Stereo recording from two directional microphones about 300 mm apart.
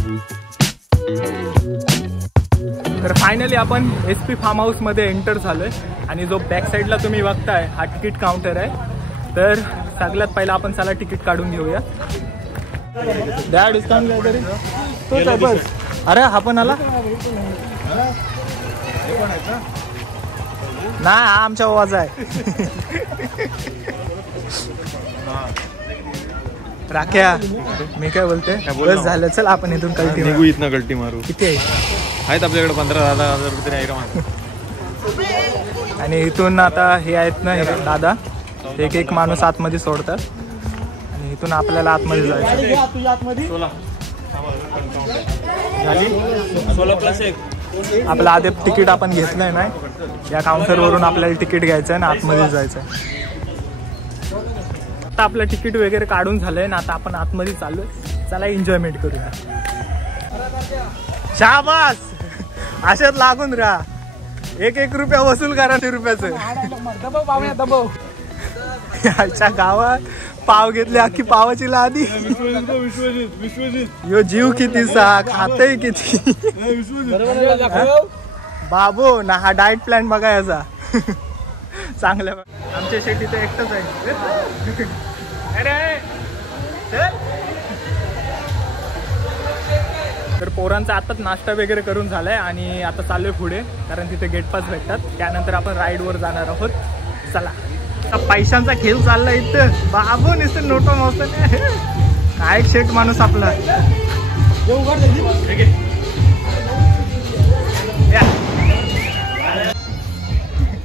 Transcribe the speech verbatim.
तर फायनली आपण S P farm हाऊसमध्ये एंटर झालोय आणि जो बॅक साईडला तुम्ही बघताय हा तिकीट काउंटर आहे। तर सगळ्यात पहिला आपण चला तिकीट काढून घेऊया। द्या डिस्काउंट वगैरे तोच आहे बस। अरे हा पण आला ना, हा आमच्या आवाज आहे। राख्या मी काय बोलते बस झालं, चल आपण इथून कल्टी निघू, इथनं कल्टी मारू। किती आहे आहेत आपल्याकडे? पंधरा हजार हजार रुपये आहे का? आणि इथून आता हे आहेत ना हे दादा, एक एक माणूस आतमध्ये सोडतात आणि इथून आपल्याला आतमध्ये जायचं। सोळा प्लस एक आपलं आधी तिकीट आपण घेतलंय ना, या काउंटरवरून आपल्याला तिकीट घ्यायचं आहे ना आतमध्ये जायचं आहे। आता आपलं तिकीट वगैरे काढून झालंय ना, आता आपण आतमध्ये चाललोय, चला एन्जॉयमेंट करूया। शाबास, अशात लागून राहा, एक एक रुपया वसूल करा ते रुपयाचं। याच्या गावात पाव घेतले, अख्खी पावाची लादी। यो जीव किती सा खाते किती बाबू ना, हा डाएट प्लॅन बघा याचा चांगला। आमच्या शेती तर एकटच आहे। अरे तर पोरांचा आताच नाश्ता वगैरे करून झालाय आणि आता चाललोय पुढे, कारण तिथे गेट पास भेटतात, त्यानंतर आपण राईडवर जाणार आहोत। चला, पैशांचा खेळ चाललाय इथं बाबू, नुसतं नोटा मोजताना काय शेट माणूस आपला।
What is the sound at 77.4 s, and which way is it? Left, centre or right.
A man's voice, centre.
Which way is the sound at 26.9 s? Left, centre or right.
Centre.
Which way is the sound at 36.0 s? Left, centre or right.
Centre.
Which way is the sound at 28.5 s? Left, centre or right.
Centre.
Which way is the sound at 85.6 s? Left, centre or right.
Centre.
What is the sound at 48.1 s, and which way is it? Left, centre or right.
Speech, centre.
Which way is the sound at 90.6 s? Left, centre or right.
Centre.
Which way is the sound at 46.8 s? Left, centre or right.
Left.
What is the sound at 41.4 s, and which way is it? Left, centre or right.
A man's voice, centre.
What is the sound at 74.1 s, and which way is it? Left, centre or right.
Speech, centre.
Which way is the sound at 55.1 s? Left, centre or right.
Centre.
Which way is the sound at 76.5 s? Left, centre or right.
Left.